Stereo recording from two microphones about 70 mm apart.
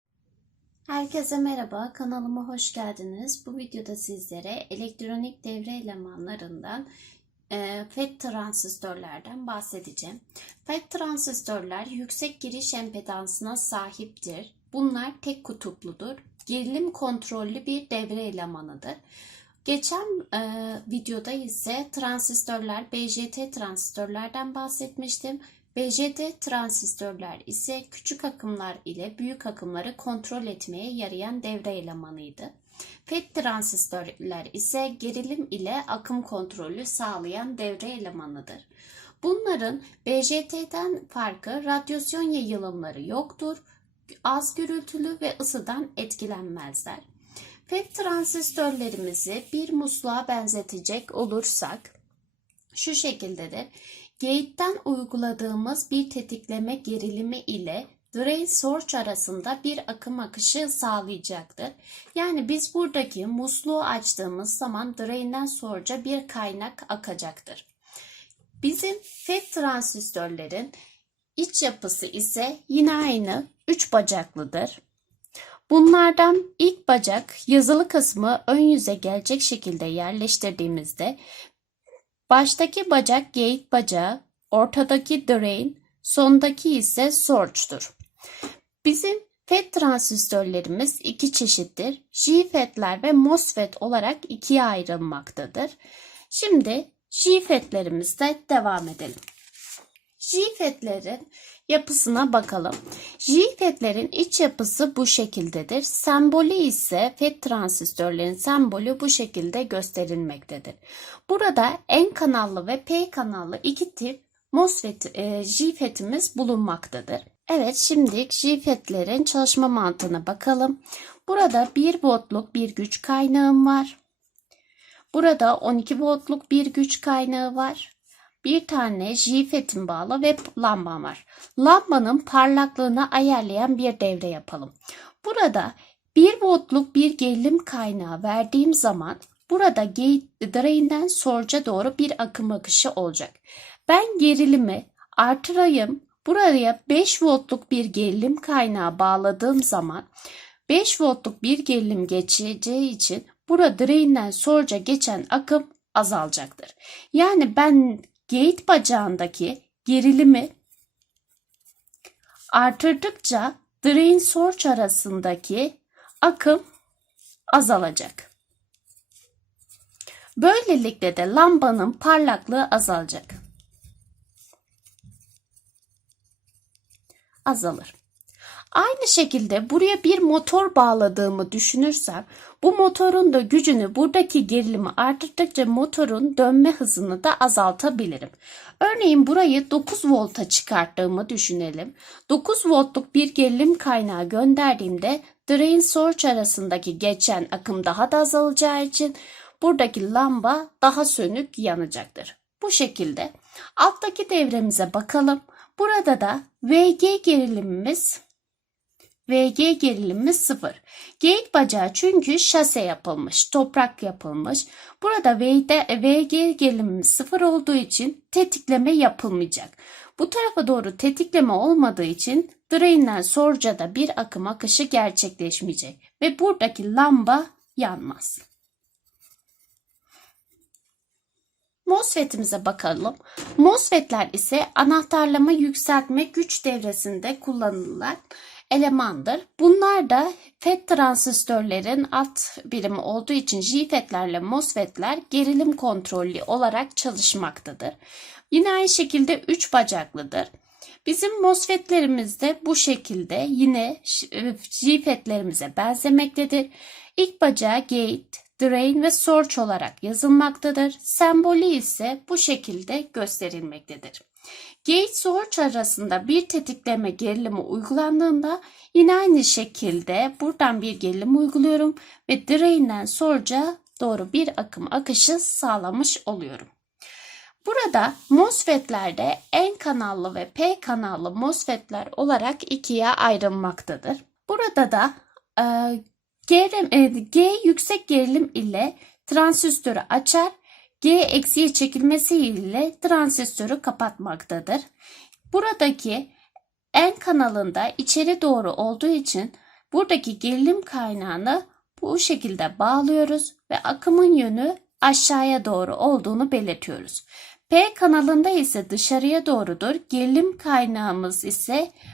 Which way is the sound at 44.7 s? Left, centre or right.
Right.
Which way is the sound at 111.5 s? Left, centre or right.
Right.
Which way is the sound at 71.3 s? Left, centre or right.
Right.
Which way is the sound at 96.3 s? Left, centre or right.
Right.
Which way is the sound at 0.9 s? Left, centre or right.
Right.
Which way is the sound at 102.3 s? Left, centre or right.
Right.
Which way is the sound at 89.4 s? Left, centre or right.
Right.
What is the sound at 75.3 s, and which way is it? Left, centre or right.
A woman's voice, right.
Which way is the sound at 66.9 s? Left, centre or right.
Right.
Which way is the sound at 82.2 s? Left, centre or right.
Right.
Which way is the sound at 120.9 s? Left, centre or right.
Right.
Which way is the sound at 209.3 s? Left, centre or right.
Centre.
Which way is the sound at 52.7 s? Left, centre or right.
Right.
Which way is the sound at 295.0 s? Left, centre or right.
Centre.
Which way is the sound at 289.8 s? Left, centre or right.
Right.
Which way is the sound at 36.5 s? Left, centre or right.
Right.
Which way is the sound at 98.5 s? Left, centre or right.
Centre.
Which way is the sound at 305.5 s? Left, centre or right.
Centre.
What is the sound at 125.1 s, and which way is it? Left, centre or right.
Speech, centre.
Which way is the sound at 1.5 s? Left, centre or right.
Right.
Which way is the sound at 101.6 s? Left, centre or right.
Right.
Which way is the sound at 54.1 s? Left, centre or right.
Right.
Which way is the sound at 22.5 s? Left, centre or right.
Right.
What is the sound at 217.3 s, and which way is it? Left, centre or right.
Speech, right.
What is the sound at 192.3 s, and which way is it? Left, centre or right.
Speech, centre.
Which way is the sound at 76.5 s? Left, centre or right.
Right.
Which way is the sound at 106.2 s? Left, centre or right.
Right.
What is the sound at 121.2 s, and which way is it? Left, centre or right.
Speech, centre.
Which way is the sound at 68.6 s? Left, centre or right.
Right.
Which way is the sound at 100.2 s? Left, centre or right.
Right.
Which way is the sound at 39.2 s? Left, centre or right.
Right.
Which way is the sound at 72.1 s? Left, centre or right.
Right.